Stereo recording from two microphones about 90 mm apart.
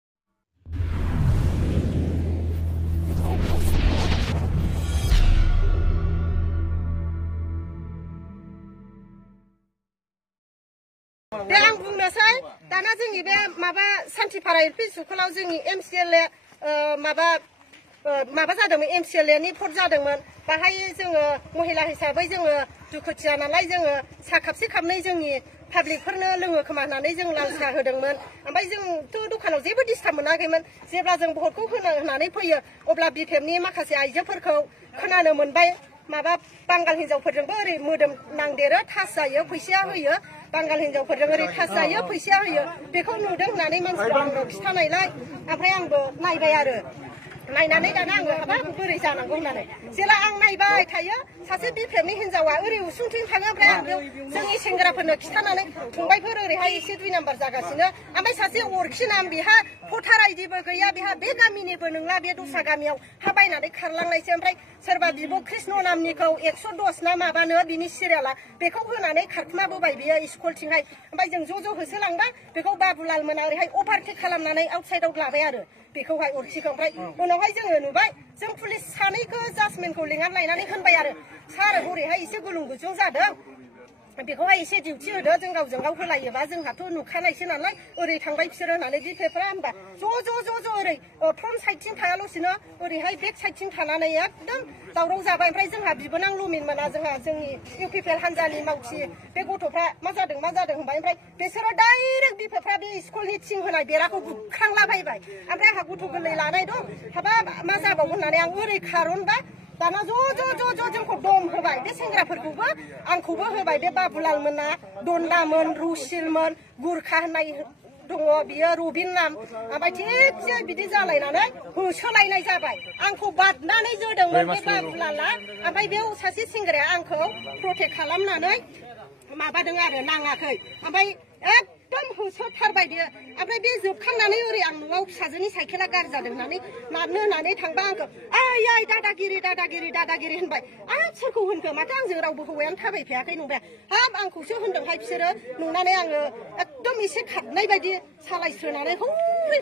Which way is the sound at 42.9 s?
45° right (ahead or behind).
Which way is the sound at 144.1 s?
85° right.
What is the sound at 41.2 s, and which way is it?
A woman's voice, 40° right (ahead or behind).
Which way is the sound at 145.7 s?
60° right (ahead or behind).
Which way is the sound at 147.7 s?
60° right (ahead or behind).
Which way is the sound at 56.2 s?
50° right (ahead or behind).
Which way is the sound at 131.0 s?
60° right (ahead or behind).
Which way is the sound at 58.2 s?
45° right (ahead or behind).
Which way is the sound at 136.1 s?
60° right (ahead or behind).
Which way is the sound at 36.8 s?
25° right (ahead or behind).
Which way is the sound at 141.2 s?
45° right (ahead or behind).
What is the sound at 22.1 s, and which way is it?
A man's voice, 45° right (ahead or behind).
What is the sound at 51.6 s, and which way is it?
A woman's voice, 40° right (ahead or behind).